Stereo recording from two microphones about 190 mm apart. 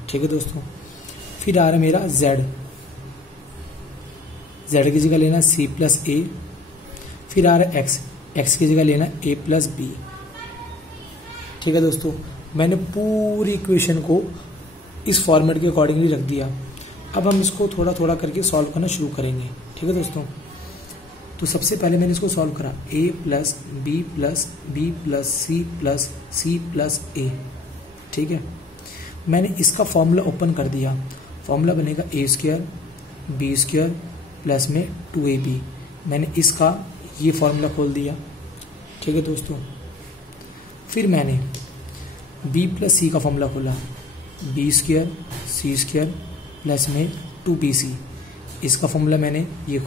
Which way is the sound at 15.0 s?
25° left (ahead or behind).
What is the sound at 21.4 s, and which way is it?
Speech, 50° left (ahead or behind).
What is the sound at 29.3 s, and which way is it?
Speech, 45° left (ahead or behind).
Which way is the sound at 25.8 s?
50° left (ahead or behind).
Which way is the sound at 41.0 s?
45° left (ahead or behind).